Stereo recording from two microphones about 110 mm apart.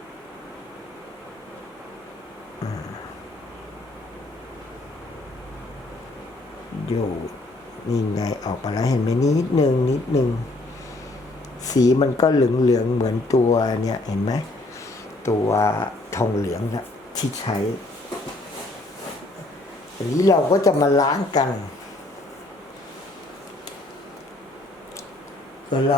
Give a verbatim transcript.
อยู่นี่ไงออกมาแล้วเห็นไหมนิดนึงนิดนึงสีมันก็เหลืองๆเหมือนตัวเนี่ยเห็นไหมตัวทองเหลืองนะที่ใช้อันนี้เราก็จะมาล้างกัน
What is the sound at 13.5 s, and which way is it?
Speech, 35° left (ahead or behind).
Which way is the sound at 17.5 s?
60° left (ahead or behind).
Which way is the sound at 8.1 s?
35° left (ahead or behind).